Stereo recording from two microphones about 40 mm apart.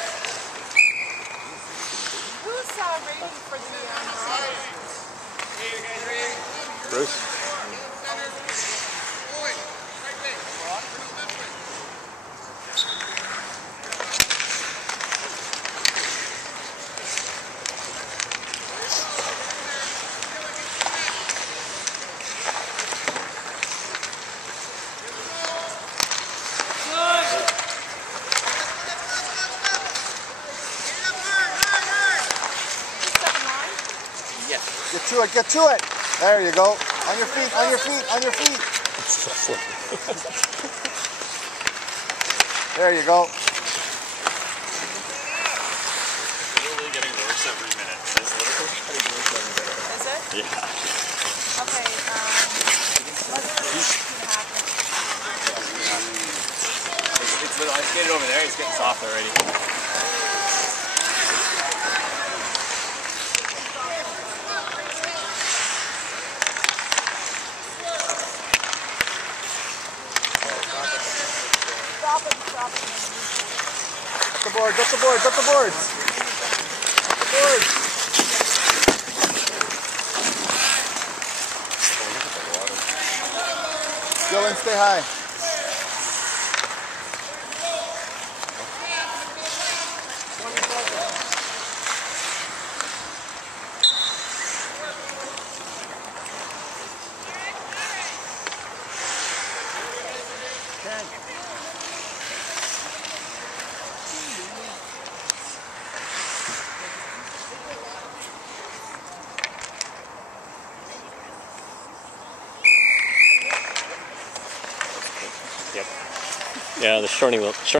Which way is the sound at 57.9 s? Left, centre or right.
Right.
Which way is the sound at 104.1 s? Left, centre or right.
Centre.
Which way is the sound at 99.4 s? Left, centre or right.
Centre.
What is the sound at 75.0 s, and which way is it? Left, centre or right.
Speech, centre.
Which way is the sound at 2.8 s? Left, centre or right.
Right.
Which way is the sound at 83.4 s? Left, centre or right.
Right.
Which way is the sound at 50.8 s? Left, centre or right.
Centre.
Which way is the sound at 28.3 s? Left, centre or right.
Centre.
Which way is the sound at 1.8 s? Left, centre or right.
Centre.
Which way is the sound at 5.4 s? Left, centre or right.
Centre.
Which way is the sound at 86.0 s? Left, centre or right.
Right.